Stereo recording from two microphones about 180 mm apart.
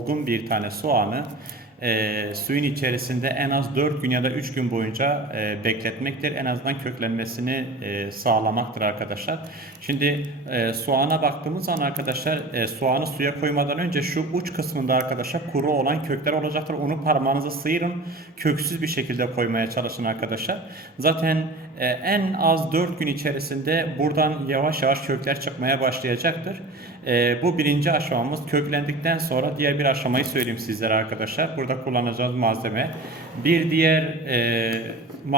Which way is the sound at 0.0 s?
55° right (ahead or behind).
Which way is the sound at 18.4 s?
55° right (ahead or behind).